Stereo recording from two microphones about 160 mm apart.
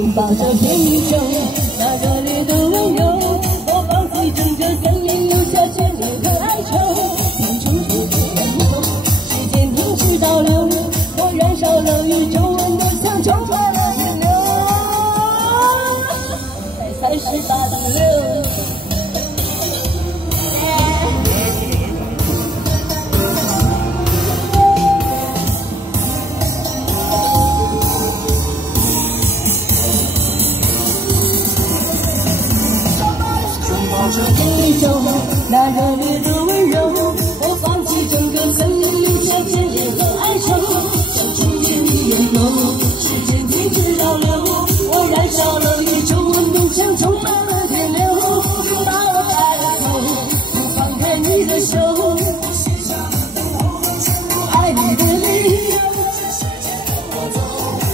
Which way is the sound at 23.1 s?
20° right (ahead or behind).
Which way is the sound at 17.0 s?
30° right (ahead or behind).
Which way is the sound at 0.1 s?
25° right (ahead or behind).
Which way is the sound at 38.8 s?
25° right (ahead or behind).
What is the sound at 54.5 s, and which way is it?
Music, 25° right (ahead or behind).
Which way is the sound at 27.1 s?
20° right (ahead or behind).